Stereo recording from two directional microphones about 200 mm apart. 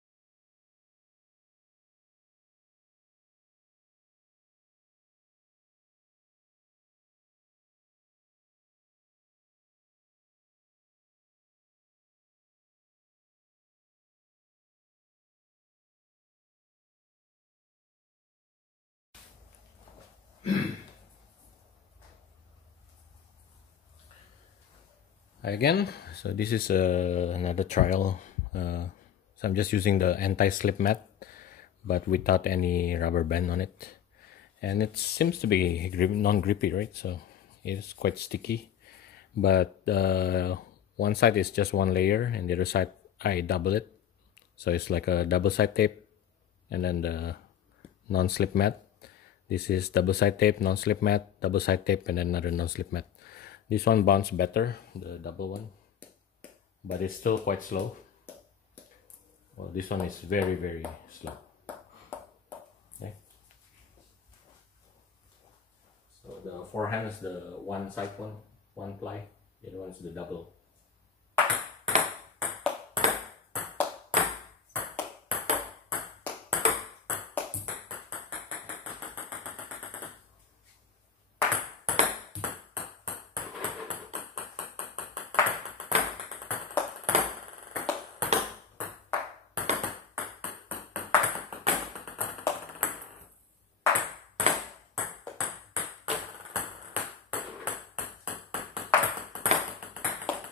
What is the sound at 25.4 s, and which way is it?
Speech, 55° left (ahead or behind).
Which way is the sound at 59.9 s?
45° left (ahead or behind).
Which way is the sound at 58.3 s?
10° left (ahead or behind).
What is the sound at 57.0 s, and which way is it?
Speech, 45° left (ahead or behind).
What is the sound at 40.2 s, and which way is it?
Speech, 50° left (ahead or behind).